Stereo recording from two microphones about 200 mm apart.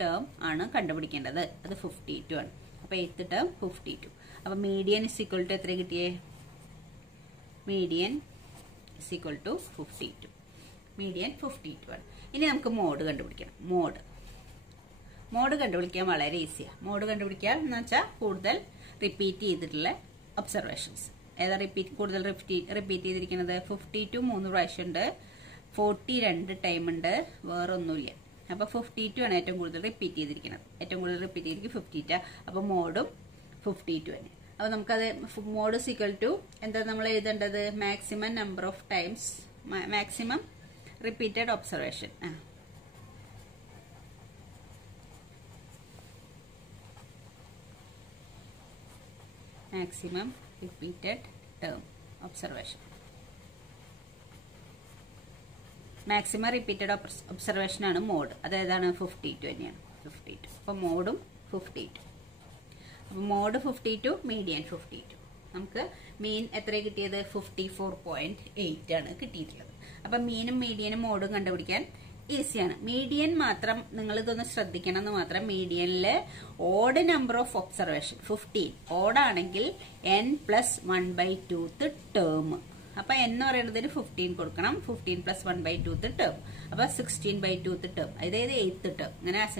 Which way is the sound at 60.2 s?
60° right (ahead or behind).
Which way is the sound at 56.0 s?
60° right (ahead or behind).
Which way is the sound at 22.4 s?
60° right (ahead or behind).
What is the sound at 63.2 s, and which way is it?
A woman's voice, 60° right (ahead or behind).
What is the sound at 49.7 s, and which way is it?
A woman's voice, 60° right (ahead or behind).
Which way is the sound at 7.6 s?
60° right (ahead or behind).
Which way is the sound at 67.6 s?
55° right (ahead or behind).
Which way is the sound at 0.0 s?
60° right (ahead or behind).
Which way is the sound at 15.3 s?
60° right (ahead or behind).